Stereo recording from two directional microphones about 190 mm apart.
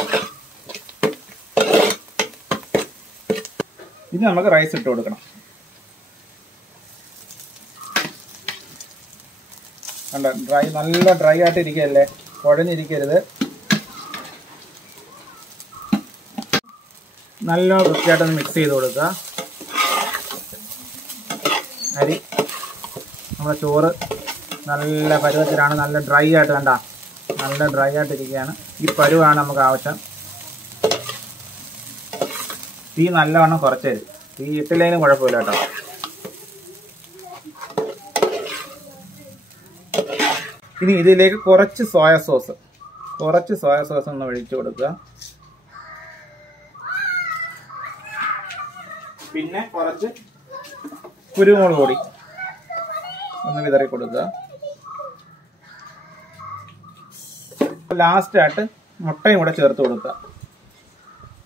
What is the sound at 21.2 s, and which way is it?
Stir, 10° right (ahead or behind).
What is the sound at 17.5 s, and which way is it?
Stir, 5° right (ahead or behind).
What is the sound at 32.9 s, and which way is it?
Stir, 15° right (ahead or behind).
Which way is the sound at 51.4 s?
10° right (ahead or behind).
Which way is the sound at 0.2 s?
5° left (ahead or behind).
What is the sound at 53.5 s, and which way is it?
Speech, 15° right (ahead or behind).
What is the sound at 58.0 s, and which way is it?
Speech, 15° right (ahead or behind).